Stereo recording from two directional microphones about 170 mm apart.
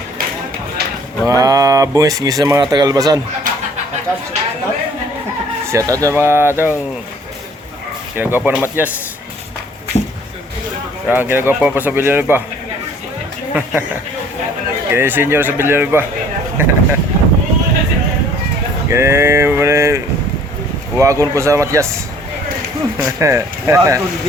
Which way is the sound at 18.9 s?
15° right (ahead or behind).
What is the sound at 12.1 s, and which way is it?
Speech, 10° right (ahead or behind).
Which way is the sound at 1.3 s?
20° right (ahead or behind).